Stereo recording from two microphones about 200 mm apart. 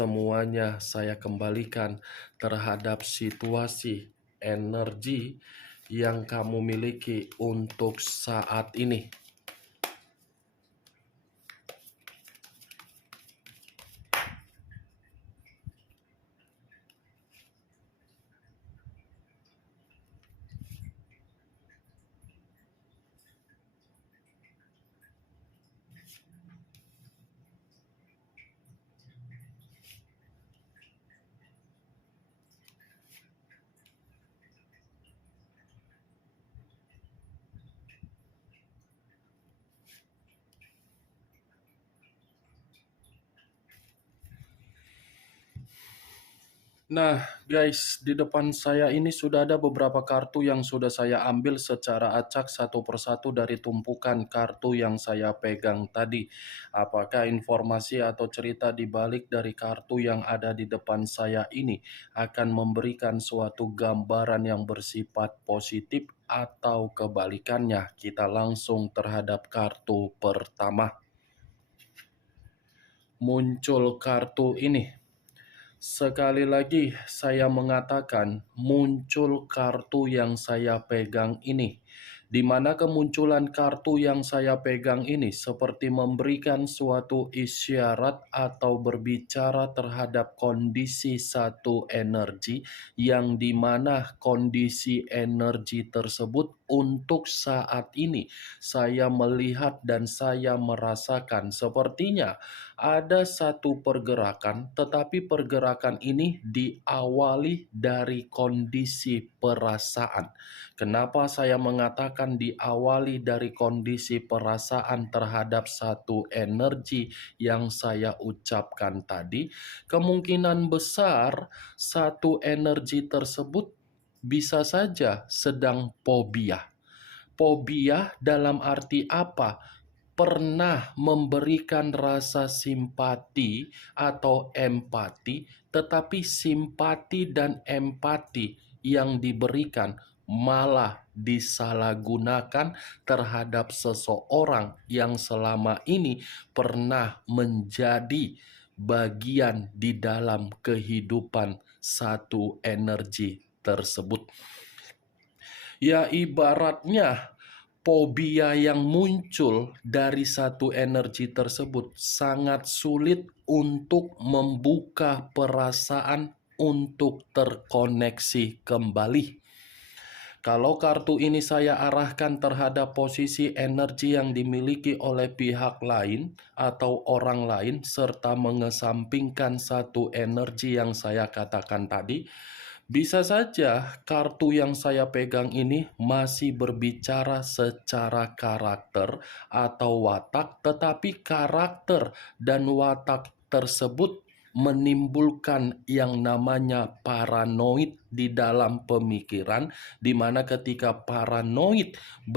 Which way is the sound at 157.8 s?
55° left (ahead or behind).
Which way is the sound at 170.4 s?
55° left (ahead or behind).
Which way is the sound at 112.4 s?
50° left (ahead or behind).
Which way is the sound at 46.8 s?
55° left (ahead or behind).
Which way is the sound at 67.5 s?
50° left (ahead or behind).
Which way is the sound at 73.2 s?
60° left (ahead or behind).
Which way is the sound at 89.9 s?
55° left (ahead or behind).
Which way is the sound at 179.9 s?
55° left (ahead or behind).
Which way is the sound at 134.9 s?
55° left (ahead or behind).